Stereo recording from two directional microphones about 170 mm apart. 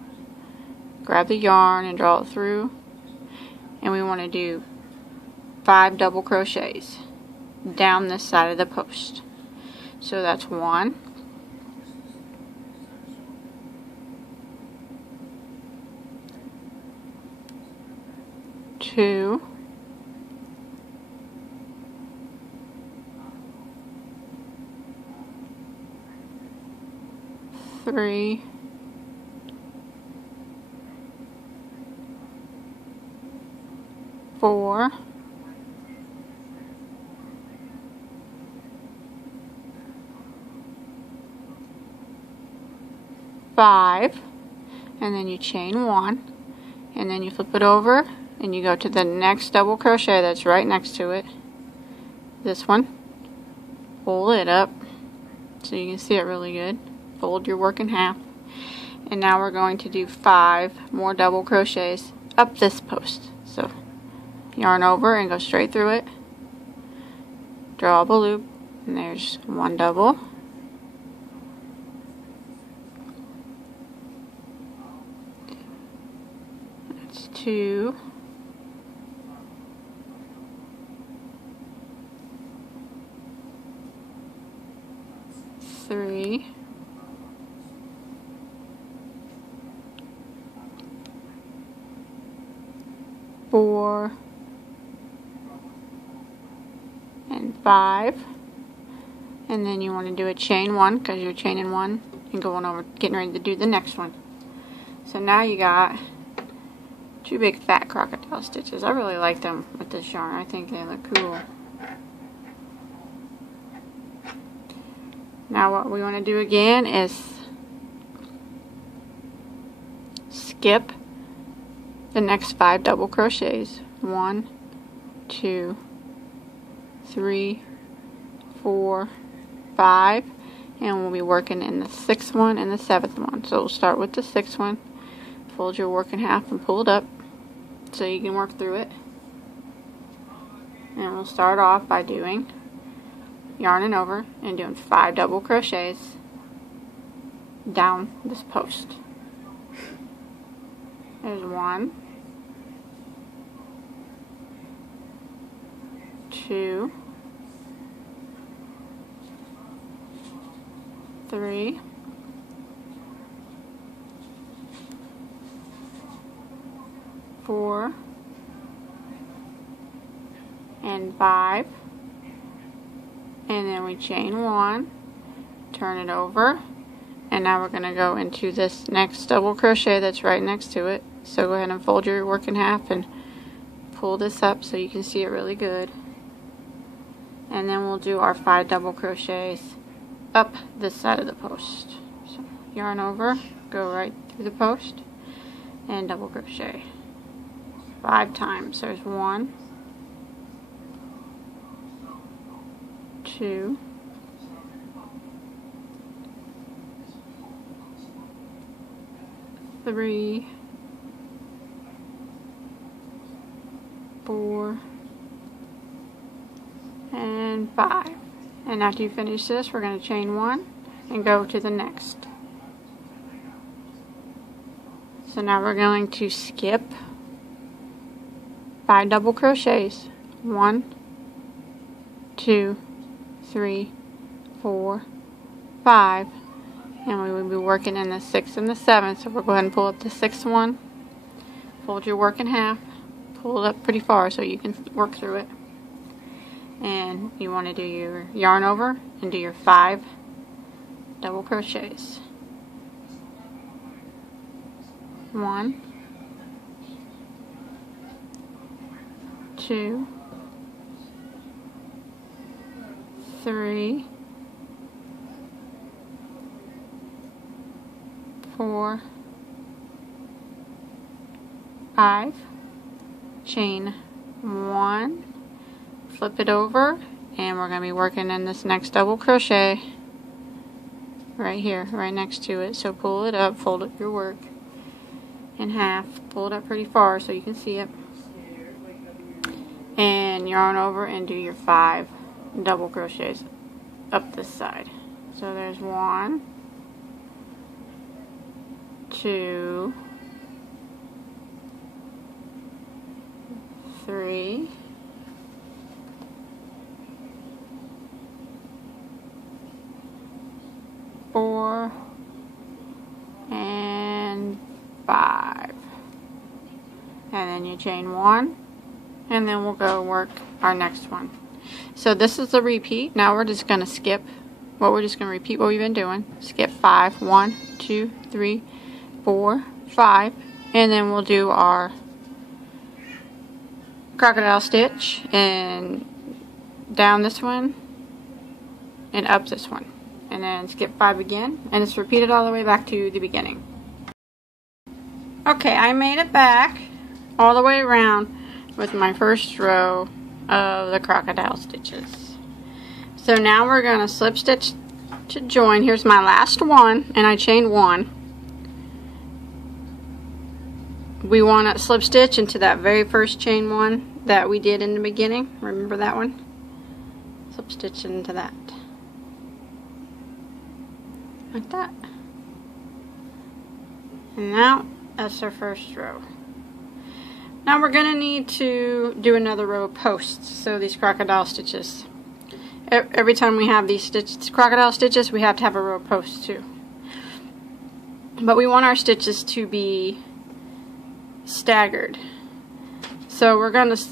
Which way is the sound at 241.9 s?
10° right (ahead or behind).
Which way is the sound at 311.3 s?
10° right (ahead or behind).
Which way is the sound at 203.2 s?
10° right (ahead or behind).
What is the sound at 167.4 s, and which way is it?
A woman's voice, 15° right (ahead or behind).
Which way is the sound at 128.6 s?
5° left (ahead or behind).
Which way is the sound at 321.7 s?
Centre (ahead or behind).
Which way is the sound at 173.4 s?
10° right (ahead or behind).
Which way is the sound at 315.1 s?
10° right (ahead or behind).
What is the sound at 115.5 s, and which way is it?
Speech, 15° right (ahead or behind).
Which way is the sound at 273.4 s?
5° right (ahead or behind).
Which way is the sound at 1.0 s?
Centre (ahead or behind).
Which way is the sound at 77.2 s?
Centre (ahead or behind).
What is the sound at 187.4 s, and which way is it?
Speech, 10° right (ahead or behind).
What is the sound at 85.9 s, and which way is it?
Speech, centre (ahead or behind).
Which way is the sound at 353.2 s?
Centre (ahead or behind).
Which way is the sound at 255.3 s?
5° right (ahead or behind).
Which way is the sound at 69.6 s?
Centre (ahead or behind).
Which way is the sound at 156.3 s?
10° right (ahead or behind).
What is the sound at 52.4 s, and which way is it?
A woman's voice, centre (ahead or behind).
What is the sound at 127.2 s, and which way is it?
A woman's voice, 5° left (ahead or behind).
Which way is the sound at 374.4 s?
10° right (ahead or behind).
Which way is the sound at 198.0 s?
10° right (ahead or behind).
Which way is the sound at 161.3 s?
10° right (ahead or behind).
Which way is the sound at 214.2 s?
10° right (ahead or behind).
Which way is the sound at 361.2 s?
5° left (ahead or behind).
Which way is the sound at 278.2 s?
Centre (ahead or behind).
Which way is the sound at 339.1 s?
Centre (ahead or behind).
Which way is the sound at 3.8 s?
Centre (ahead or behind).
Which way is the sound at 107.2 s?
10° right (ahead or behind).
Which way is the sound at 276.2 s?
5° right (ahead or behind).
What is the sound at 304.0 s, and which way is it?
A woman's voice, 15° right (ahead or behind).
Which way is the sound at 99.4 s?
Centre (ahead or behind).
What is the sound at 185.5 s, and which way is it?
Speech, 15° right (ahead or behind).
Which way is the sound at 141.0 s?
20° right (ahead or behind).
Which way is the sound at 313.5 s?
10° right (ahead or behind).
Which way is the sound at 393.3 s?
5° right (ahead or behind).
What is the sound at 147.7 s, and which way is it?
A woman's voice, 10° right (ahead or behind).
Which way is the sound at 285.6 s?
10° right (ahead or behind).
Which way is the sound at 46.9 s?
5° left (ahead or behind).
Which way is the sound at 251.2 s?
5° right (ahead or behind).